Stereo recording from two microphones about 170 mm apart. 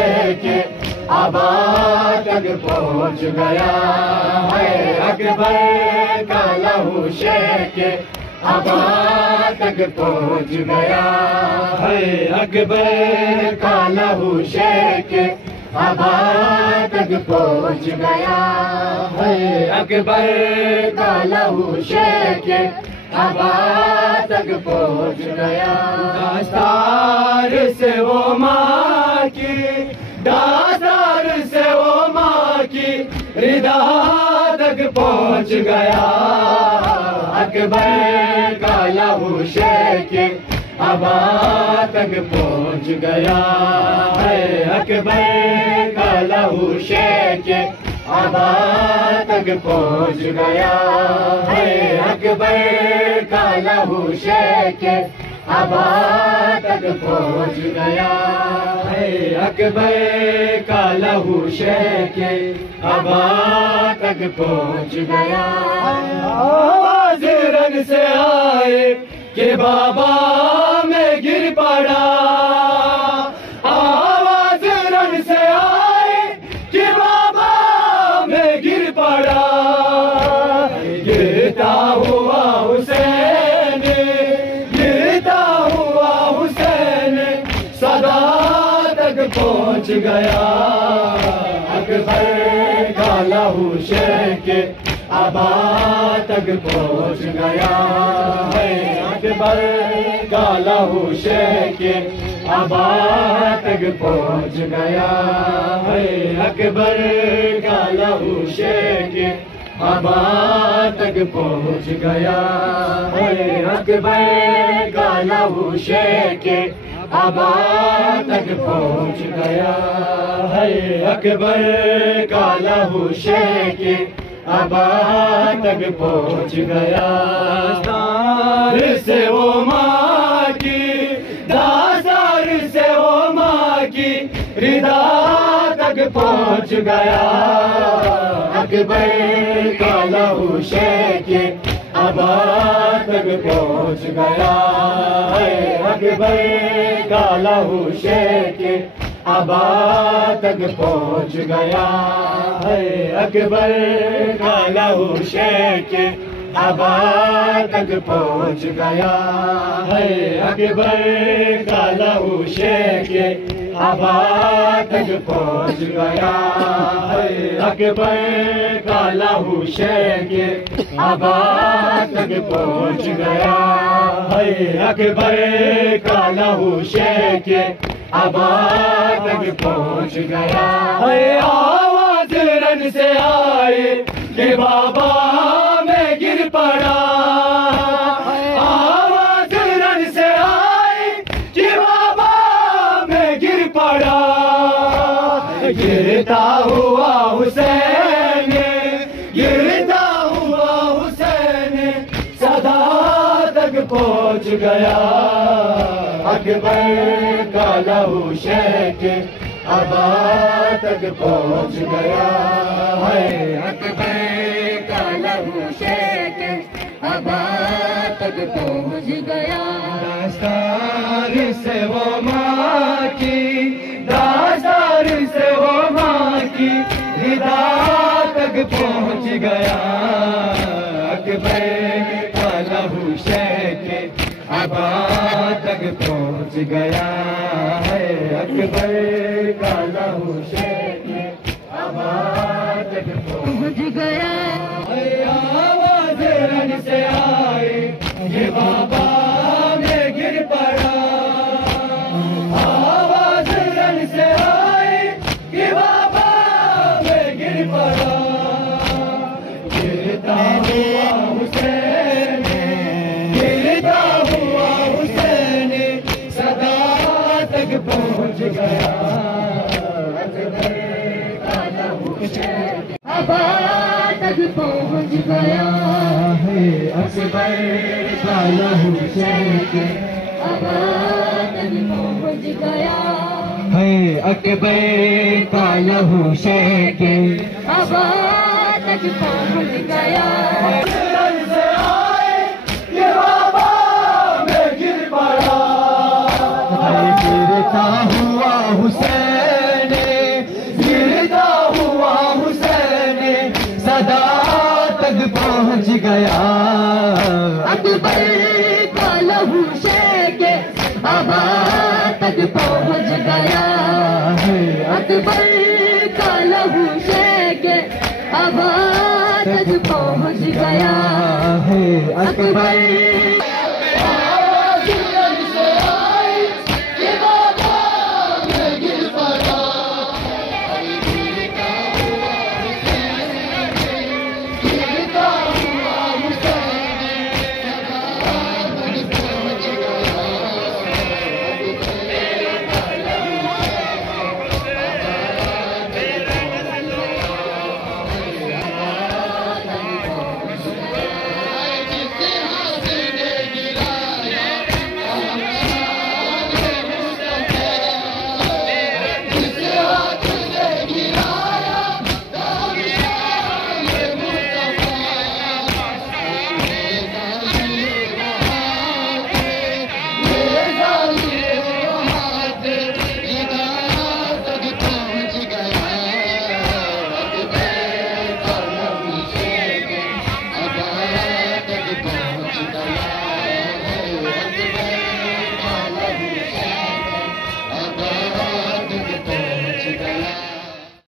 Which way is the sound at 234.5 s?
Centre (ahead or behind).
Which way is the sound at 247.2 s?
65° left (ahead or behind).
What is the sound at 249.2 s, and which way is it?
Chant, 70° left (ahead or behind).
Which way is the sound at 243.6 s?
5° left (ahead or behind).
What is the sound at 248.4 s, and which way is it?
Music, 50° left (ahead or behind).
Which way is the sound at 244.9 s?
70° left (ahead or behind).